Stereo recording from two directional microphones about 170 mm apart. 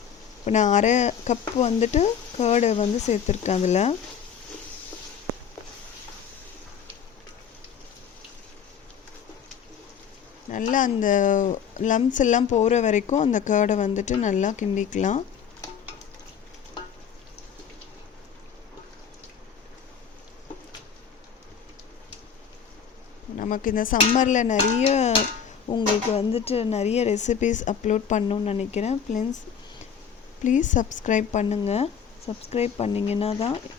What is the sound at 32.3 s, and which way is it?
Speech, 35° left (ahead or behind).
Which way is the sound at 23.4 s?
55° left (ahead or behind).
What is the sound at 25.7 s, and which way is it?
Speech, 35° left (ahead or behind).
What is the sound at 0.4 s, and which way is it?
Speech, 45° left (ahead or behind).